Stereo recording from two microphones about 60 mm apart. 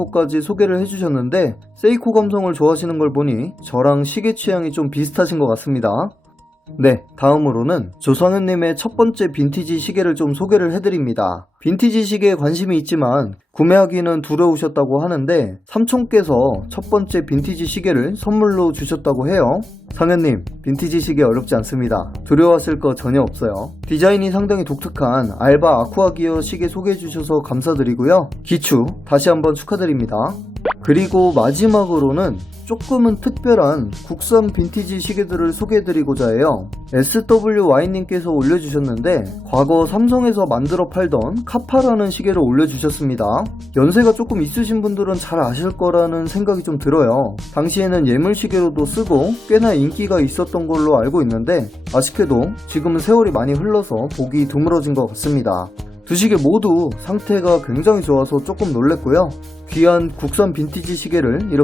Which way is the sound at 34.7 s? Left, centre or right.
Left.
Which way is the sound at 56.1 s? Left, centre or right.
Centre.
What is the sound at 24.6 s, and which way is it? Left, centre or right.
Speech, left.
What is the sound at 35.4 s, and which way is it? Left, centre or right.
Speech, left.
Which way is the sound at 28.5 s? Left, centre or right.
Centre.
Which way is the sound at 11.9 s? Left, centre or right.
Centre.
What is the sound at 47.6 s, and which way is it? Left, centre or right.
Speech, left.